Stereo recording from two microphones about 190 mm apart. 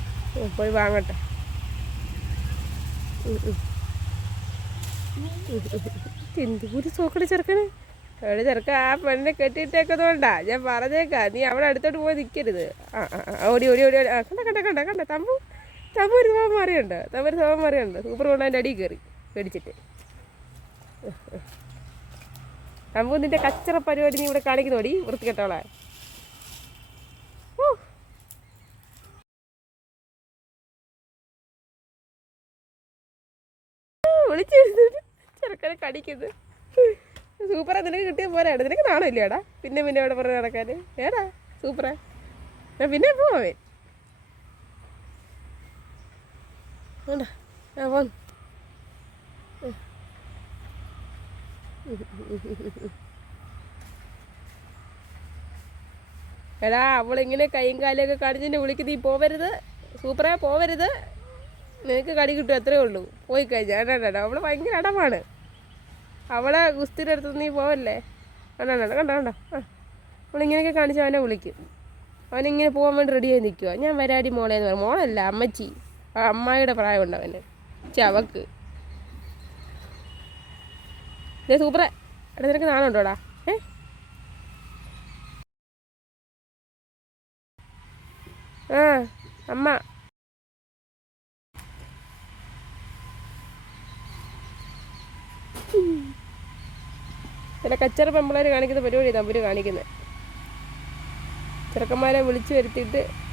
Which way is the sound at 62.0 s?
20° right (ahead or behind).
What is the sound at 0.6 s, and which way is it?
Speech, 10° right (ahead or behind).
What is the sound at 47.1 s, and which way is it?
Speech, 20° right (ahead or behind).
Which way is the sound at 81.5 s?
25° right (ahead or behind).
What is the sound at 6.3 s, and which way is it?
Speech, 15° right (ahead or behind).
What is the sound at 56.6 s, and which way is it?
Speech, 20° right (ahead or behind).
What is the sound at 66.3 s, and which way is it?
Speech, 15° right (ahead or behind).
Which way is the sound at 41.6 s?
20° right (ahead or behind).